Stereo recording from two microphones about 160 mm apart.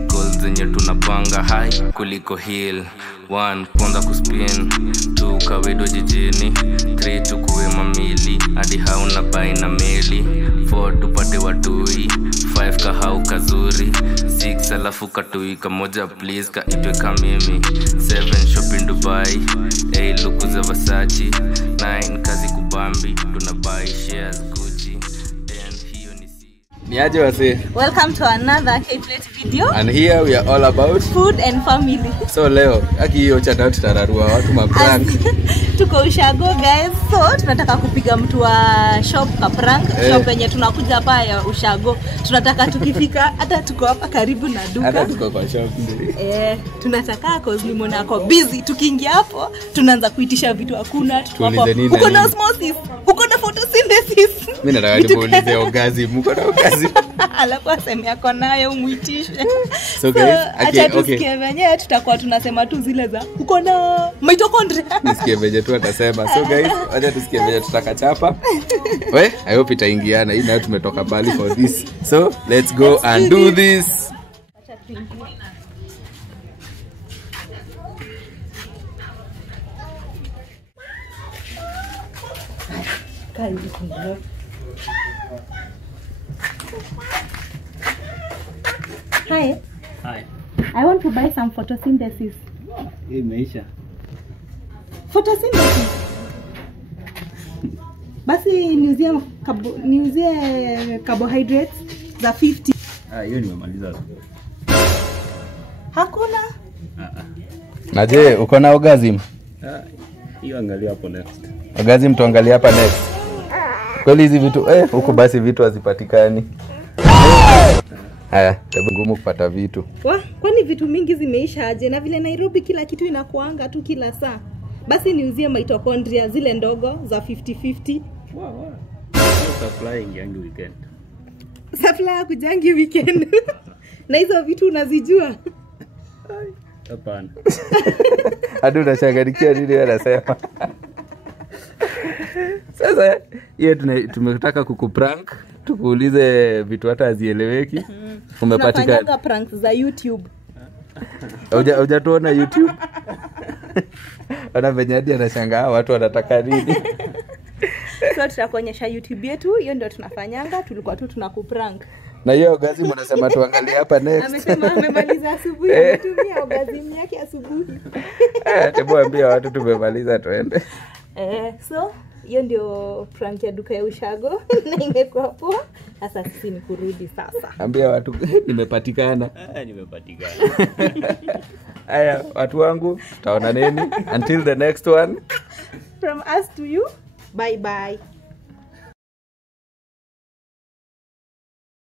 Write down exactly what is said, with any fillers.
Goals zenye tunapanga high kuliko hill. One, ponda kuspin. Two, kawedo jijini. Three, tukuwe mamili hadi hauna bai na meli. Four, tupate watui. Five, kahau kazuri. Six, alafu katui kamoja please ka itwe kamimi. Seven, shopping Dubai. Eight, luku za Versace. Nine, kazi kubambi tunabai shares Gucci. Ten, hiyo ni si. Niaje wase. Welcome to another K-Plate video. And here we are all about food and family. So leo aki hiyo chata tutararua watu maprank. Tuko ushago guys. So tunataka kupiga mtu wa shop ka prank. Hey. Shop yenye tunakuja hapa ya ushago. Tunataka tukifika hata tuko hapa karibu na duka. Hata tuko kwa shop ndio. Eh, tunataka cause ni monako busy. Tukiingia hapo tunaanza kuitisha vitu hakuna. Tuko hapo. Uko na osmosis. Uko na photosynthesis. Mimi nataka nimuulize orgasm. Uko na orgasm. Alafu aseme yako nayo umuitishe. So guys, so, okay, acha tusikie venye tutakuwa tunasema tu zile za uko na mitochondria. Nisikie venye tu atasema. So guys, acha tusikie venye tutakachapa. We, I hope itaingiana. Hii nayo tumetoka bali for this. So, let's go let's and do, do this. this. Acha tuingie. Karibu kidogo. Hi. Hi. I want to buy some photosynthesis. Hey, Maisha. Photosynthesis. Basi niuzie carbo niuzie carbohydrates za fifty. Ah, hiyo nimemaliza. Hakuna? Ah ah. Na je, uko na orgasm? Ah, hiyo angalia hapo next. Orgasm tuangalia hapa next. Kweli hizi vitu eh huko basi vitu hazipatikani. Haya, tabu ngumu kupata vitu. Wa, kwani vitu mingi zimeisha aje? Na vile Nairobi kila kitu inakuanga tu kila saa. Basi niuzie mitochondria zile ndogo za fifty fifty. Wow, wow. Supply yangu weekend. Supply kujangi weekend. Na hizo vitu unazijua? Hapana. Hadi unashangalikia nini anasema? Sasa hiyo tumetaka kukuprank, tukuulize vitu hata hazieleweki. Mm. Umepatikana tunafanya pranks za YouTube. Hoja hoja tuona YouTube. Ana venye hadi anashangaa watu wanataka nini. So tutakuonyesha YouTube yetu, hiyo ndio tunafanyanga, tulikuwa tu tunakuprank. Na hiyo orgasm unasema tuangalie hapa next. Amesema amemaliza asubuhi, ametumia orgasm yake asubuhi. Eh, hebu ambia watu tumemaliza tuende. Eh, so hiyo ndio prank ya duka ya ushago na imekuwa hapo. Sasa sisi ni kurudi sasa. Ambia watu nimepatikana. Ah, nimepatikana. Aya, watu wangu, tutaona nini? Until the next one. From us to you. Bye bye.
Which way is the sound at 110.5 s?
20° right (ahead or behind).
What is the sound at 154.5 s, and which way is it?
Speech, 20° right (ahead or behind).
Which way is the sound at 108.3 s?
Centre (ahead or behind).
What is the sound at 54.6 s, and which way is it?
Speech, 5° right (ahead or behind).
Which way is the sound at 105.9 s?
25° left (ahead or behind).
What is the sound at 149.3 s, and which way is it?
A woman's voice, 90° left.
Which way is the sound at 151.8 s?
25° right (ahead or behind).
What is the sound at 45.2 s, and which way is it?
Speech, 40° right (ahead or behind).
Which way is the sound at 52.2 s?
40° left (ahead or behind).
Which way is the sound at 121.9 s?
55° left (ahead or behind).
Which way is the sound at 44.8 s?
20° right (ahead or behind).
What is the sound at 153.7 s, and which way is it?
Speech, 10° left (ahead or behind).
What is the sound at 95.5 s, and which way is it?
Speech, centre (ahead or behind).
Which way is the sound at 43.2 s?
35° left (ahead or behind).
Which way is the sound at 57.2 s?
40° left (ahead or behind).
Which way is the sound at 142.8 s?
20° right (ahead or behind).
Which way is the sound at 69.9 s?
15° right (ahead or behind).